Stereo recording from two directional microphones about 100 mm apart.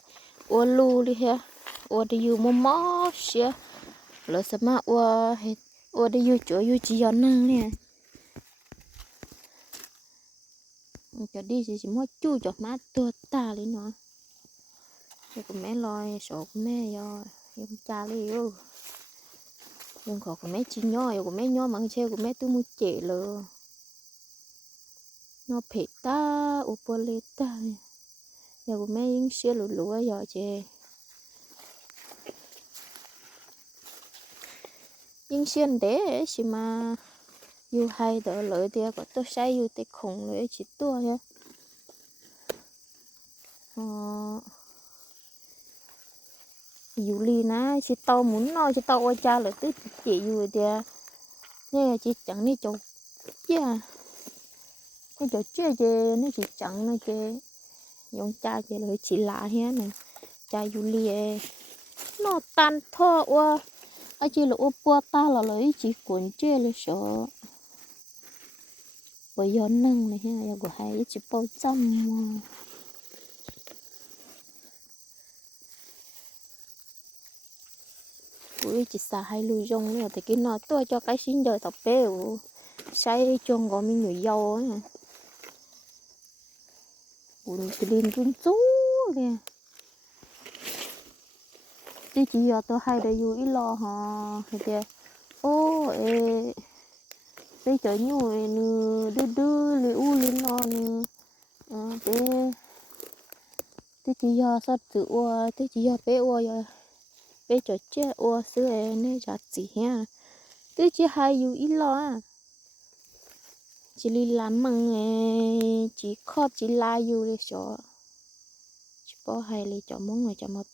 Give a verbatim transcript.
ô lu đi ha ô đi yêu mò mò xia rồi sao mà ô hết ô đi yêu chỗ yêu chỉ giòn năng nè cho đi thì chỉ mua chu cho má tua ta lên nó cái của mẹ loi sổ của mẹ do em cha đi yêu nhưng khó của mẹ chỉ nhỏ của mẹ nhỏ mang chơi của mẹ tôi mua chè lơ nó phê ta ô bò lê ta giờ của mẹ những xe lụa lụa giờ chè những xe để chỉ mà yêu hay đỡ lợi thì có tôi sai yêu thì khủng lợi chỉ tua thôi ờ yêu li ná chỉ tao muốn nói chỉ tao ở cha là tức chị yêu thì nè chỉ chẳng ní chỗ chứ cái chỗ chứ chứ nó chỉ chẳng nó chứ dùng cha chứ lợi chỉ lạ thế này cha yêu li nó tan thọ qua ai chỉ là ô bò ta là lợi chỉ cuốn chứ là sợ bởi gió nâng này ha của hai chỉ bao trăm ui chỉ xả hai lùi rong nữa thì cái nó tôi cho cái xin đời tập bé say chôn gọi mình người dâu á buồn cái đêm run rú kìa tí chỉ giờ tôi hay để vui lo hả thì kìa ô ê bây giờ nhiều nè đưa đưa lấy u lên nó nè à thế thế chỉ do sao tự u thế chỉ do bé u rồi bé cho chết u xưa này chả gì ha thế chỉ hay yêu ít lo à chỉ đi làm măng chỉ khó chỉ la yêu để cho chỉ có hay để cho món người cho mà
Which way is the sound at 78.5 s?
15° right (ahead or behind).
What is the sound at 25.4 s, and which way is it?
Speech, 10° right (ahead or behind).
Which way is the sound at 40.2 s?
20° left (ahead or behind).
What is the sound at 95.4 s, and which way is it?
Speech, 20° left (ahead or behind).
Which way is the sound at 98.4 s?
20° left (ahead or behind).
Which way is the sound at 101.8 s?
10° right (ahead or behind).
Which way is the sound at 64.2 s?
60° left (ahead or behind).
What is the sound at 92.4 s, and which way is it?
Speech, 25° left (ahead or behind).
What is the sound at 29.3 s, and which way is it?
Speech, 20° right (ahead or behind).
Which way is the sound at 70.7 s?
90° left.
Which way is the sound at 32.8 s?
40° right (ahead or behind).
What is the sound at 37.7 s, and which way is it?
Speech, 15° right (ahead or behind).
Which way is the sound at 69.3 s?
70° left (ahead or behind).